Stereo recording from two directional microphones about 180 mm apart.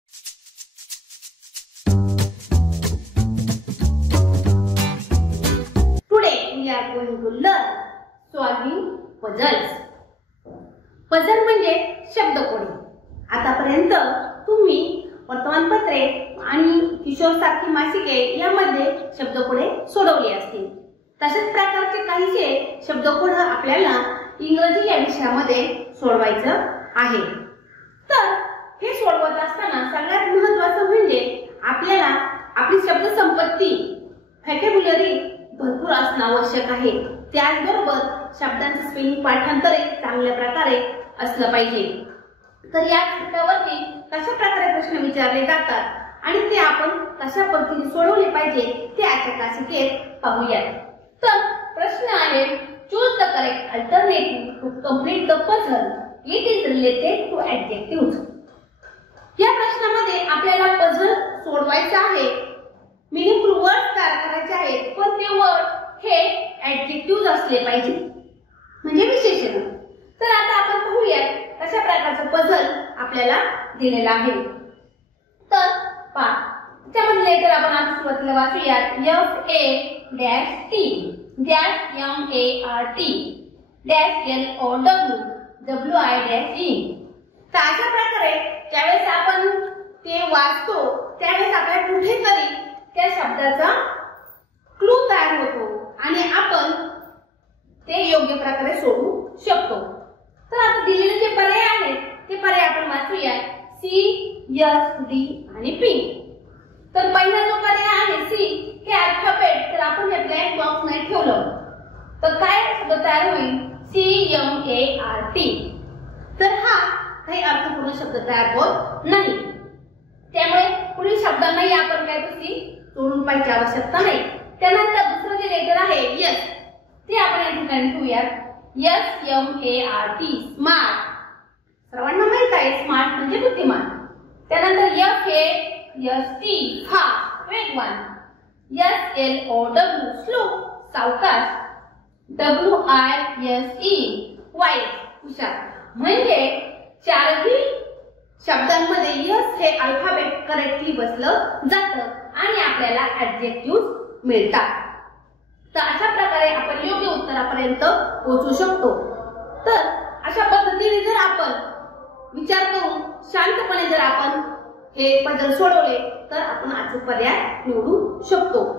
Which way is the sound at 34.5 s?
15° right (ahead or behind).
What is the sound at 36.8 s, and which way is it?
A woman's voice, 20° right (ahead or behind).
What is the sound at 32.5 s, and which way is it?
Music, 15° right (ahead or behind).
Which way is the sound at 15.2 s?
15° right (ahead or behind).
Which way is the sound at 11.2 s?
10° right (ahead or behind).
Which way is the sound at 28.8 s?
15° right (ahead or behind).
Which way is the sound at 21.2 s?
15° right (ahead or behind).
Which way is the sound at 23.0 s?
15° right (ahead or behind).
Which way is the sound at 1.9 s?
Centre (ahead or behind).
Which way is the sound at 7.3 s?
15° right (ahead or behind).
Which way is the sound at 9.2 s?
15° right (ahead or behind).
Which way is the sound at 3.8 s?
5° right (ahead or behind).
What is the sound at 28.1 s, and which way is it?
Sigh, 15° right (ahead or behind).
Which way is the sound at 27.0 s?
Centre (ahead or behind).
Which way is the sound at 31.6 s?
15° right (ahead or behind).